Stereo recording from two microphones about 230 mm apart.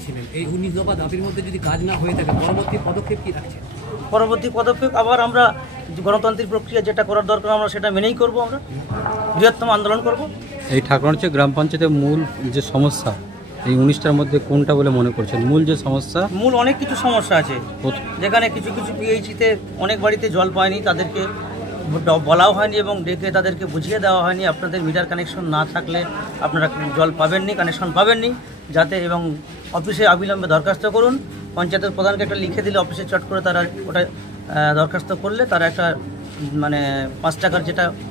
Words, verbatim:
এই উনিশ দফা দাবির মধ্যে যদি কাজ না হয়ে থাকে পরবর্তী পদক্ষেপ কি রাখছে? পরবর্তী পদক্ষেপ আবার আমরা গণতান্ত্রিক প্রক্রিয়া যেটা করার দরকার আমরা সেটা মেনেই করব, আমরা বৃহত্তম আন্দোলন করব। এই ঠাকুরগাঁও গ্রাম পঞ্চায়েতের মূল যে সমস্যা এই উনিশটার মধ্যে কোনটা বলে মনে করছেন? মূল যে সমস্যা, মূল অনেক কিছু সমস্যা আছে, যেখানে কিছু কিছু পিএইচিতে অনেক বাড়িতে জল পায়নি, তাদেরকে বলাও হয়নি এবং ডেকে তাদেরকে বুঝিয়ে দেওয়া হয়নি আপনাদের মিটার কানেকশন না থাকলে আপনারা জল পাবেননি, কানেকশন পাবেননি, যাতে এবং অফিসে অবিলম্বে দরখাস্ত করুন। পঞ্চায়েতের প্রধানকে একটা লিখে দিলে অফিসে চট করে তারা ওটা দরখাস্ত করলে তারা একটা মানে পাঁচ টাকার যেটা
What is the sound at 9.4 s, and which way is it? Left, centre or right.
Speech, centre.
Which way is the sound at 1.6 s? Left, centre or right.
Left.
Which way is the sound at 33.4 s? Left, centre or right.
Centre.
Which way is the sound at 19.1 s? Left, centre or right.
Centre.